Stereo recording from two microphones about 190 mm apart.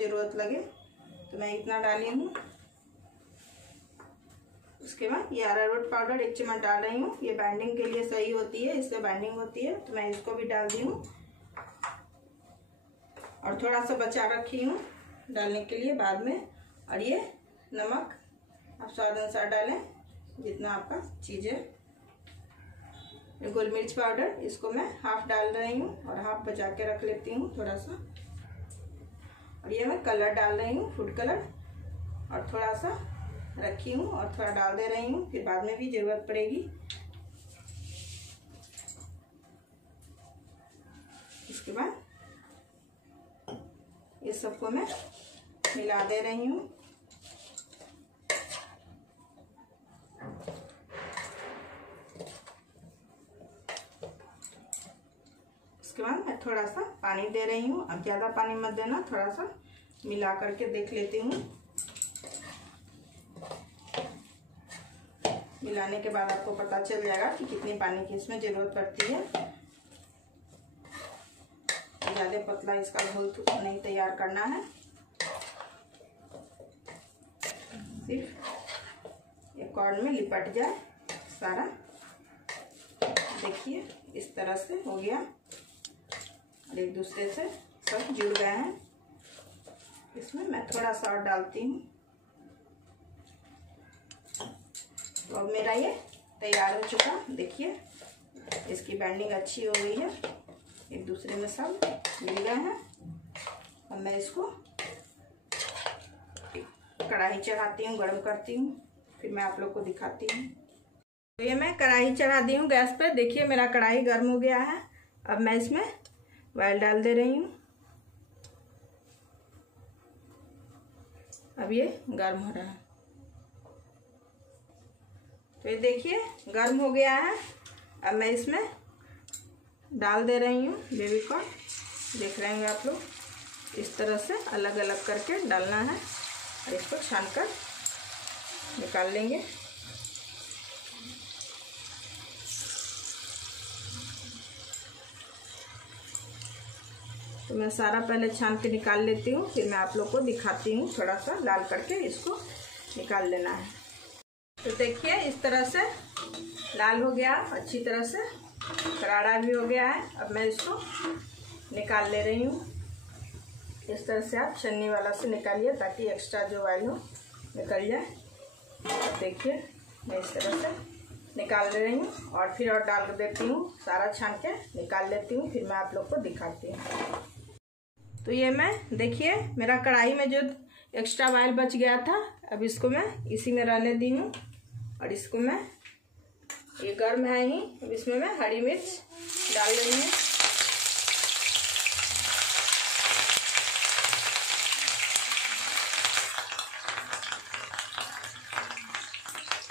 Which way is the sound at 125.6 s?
55° left (ahead or behind).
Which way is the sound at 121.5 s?
55° left (ahead or behind).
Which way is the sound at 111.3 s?
55° left (ahead or behind).